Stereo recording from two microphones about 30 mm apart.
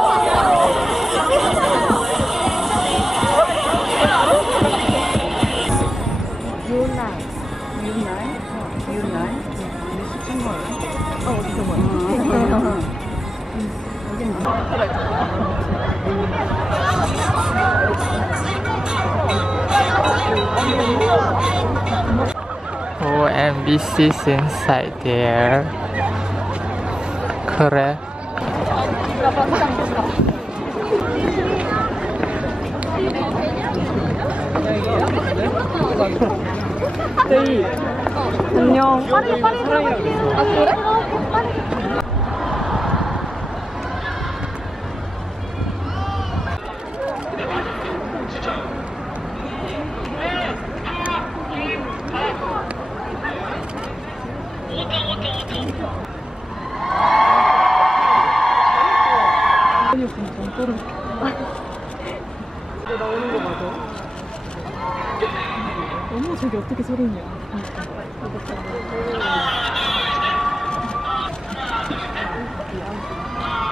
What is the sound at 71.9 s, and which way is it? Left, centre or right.
Music, centre.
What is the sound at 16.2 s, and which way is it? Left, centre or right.
Hubbub, centre.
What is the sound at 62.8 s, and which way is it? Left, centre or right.
Vehicle, centre.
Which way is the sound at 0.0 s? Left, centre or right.
Centre.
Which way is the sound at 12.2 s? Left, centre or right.
Left.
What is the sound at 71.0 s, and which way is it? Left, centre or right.
Run, centre.